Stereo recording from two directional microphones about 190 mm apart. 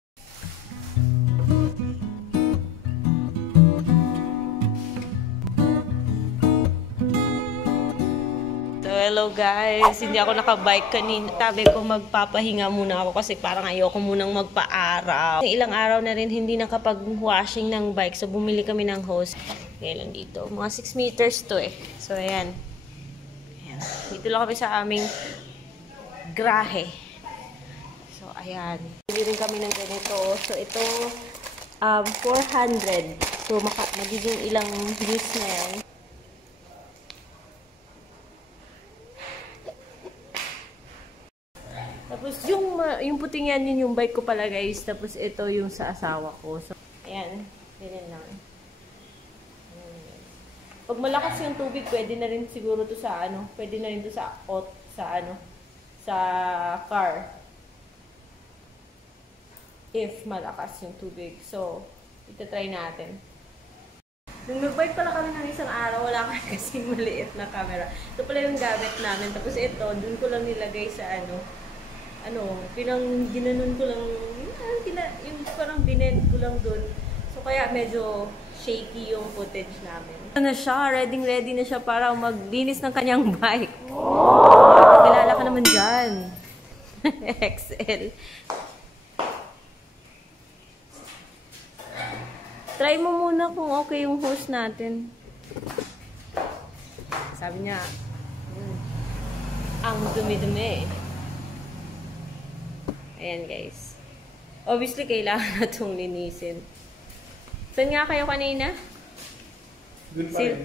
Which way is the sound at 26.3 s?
10° left (ahead or behind).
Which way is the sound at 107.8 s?
5° right (ahead or behind).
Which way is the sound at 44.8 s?
15° right (ahead or behind).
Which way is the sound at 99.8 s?
Centre (ahead or behind).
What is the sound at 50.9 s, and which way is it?
Speech, 5° right (ahead or behind).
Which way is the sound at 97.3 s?
15° left (ahead or behind).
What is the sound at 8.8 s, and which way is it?
Speech, centre (ahead or behind).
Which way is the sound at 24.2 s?
Centre (ahead or behind).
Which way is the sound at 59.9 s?
Centre (ahead or behind).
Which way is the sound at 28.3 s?
Centre (ahead or behind).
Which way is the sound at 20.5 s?
10° right (ahead or behind).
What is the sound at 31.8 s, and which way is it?
Speech, 25° right (ahead or behind).